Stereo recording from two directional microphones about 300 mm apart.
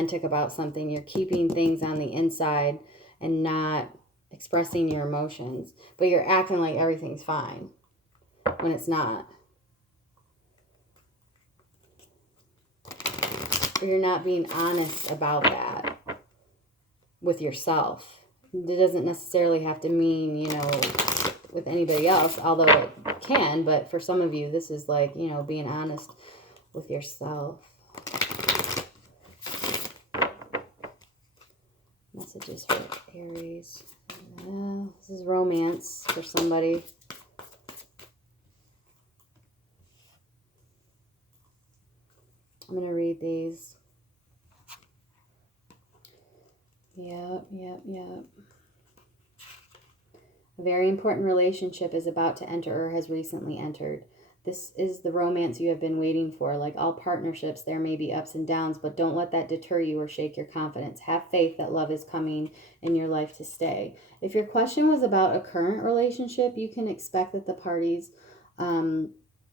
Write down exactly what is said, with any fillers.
about something. You're keeping things on the inside and not expressing your emotions, but you're acting like everything's fine when it's not. Or you're not being honest about that with yourself. It doesn't necessarily have to mean, you know, with anybody else, although it can, but for some of you, this is like, you know, being honest with yourself. Messages for Aries. Uh, this is romance for somebody. I'm going to read these. Yep, yep, yep. A very important relationship is about to enter or has recently entered. This is the romance you have been waiting for. Like all partnerships, there may be ups and downs, but don't let that deter you or shake your confidence. Have faith that love is coming in your life to stay. If your question was about a current relationship, you can expect that the parties um,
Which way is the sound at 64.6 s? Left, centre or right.
Left.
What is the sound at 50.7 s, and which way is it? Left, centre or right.
Speech, left.